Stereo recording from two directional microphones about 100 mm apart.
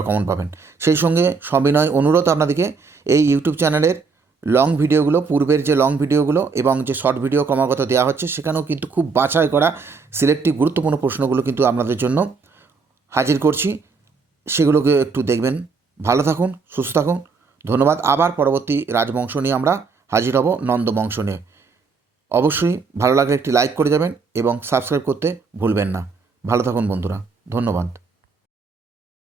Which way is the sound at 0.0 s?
20° right (ahead or behind).